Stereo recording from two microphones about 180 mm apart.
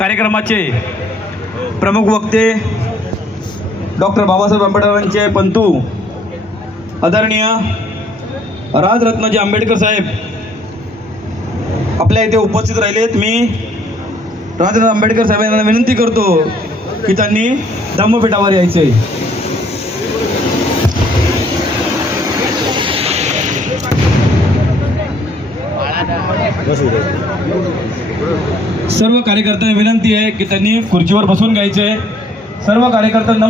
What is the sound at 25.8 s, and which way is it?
Vehicle, 55° right (ahead or behind).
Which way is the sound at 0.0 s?
5° left (ahead or behind).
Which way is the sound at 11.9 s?
40° right (ahead or behind).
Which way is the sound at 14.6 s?
45° right (ahead or behind).